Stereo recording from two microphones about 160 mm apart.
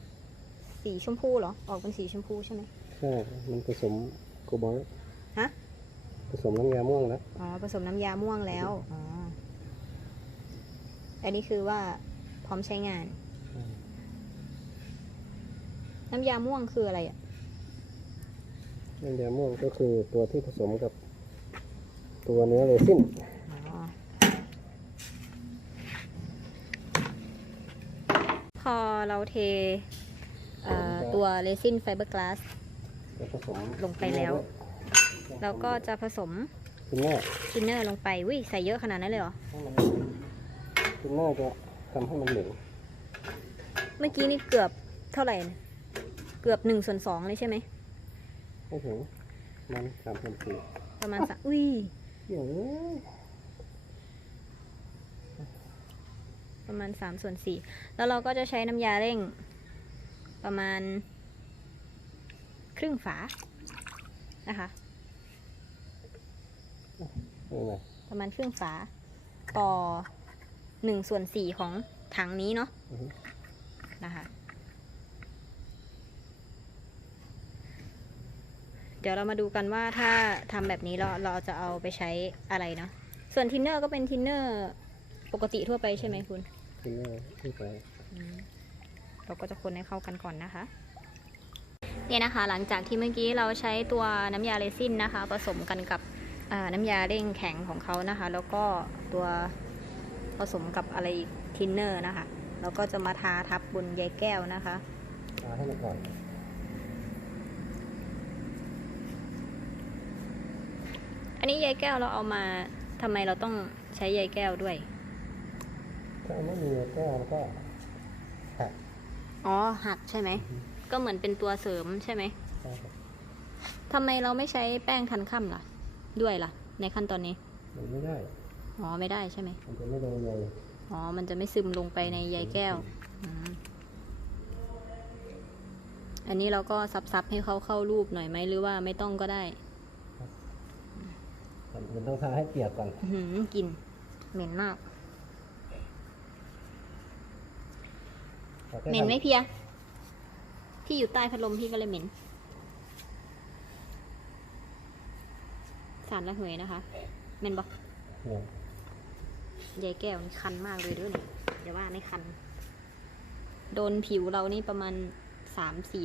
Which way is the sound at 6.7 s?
20° right (ahead or behind).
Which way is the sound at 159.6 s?
30° right (ahead or behind).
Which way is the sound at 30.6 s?
30° right (ahead or behind).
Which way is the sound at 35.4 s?
10° right (ahead or behind).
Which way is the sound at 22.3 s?
25° right (ahead or behind).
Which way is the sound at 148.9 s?
40° right (ahead or behind).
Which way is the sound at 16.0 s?
20° right (ahead or behind).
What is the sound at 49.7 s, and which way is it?
A woman's voice, 5° right (ahead or behind).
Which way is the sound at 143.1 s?
35° right (ahead or behind).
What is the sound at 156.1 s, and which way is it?
A woman's voice, 40° right (ahead or behind).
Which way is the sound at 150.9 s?
45° right (ahead or behind).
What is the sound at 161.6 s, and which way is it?
A woman's voice, 45° right (ahead or behind).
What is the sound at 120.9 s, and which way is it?
A woman's voice, 5° right (ahead or behind).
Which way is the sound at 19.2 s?
15° right (ahead or behind).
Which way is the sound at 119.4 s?
10° right (ahead or behind).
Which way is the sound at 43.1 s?
5° right (ahead or behind).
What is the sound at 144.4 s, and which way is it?
Speech, 25° right (ahead or behind).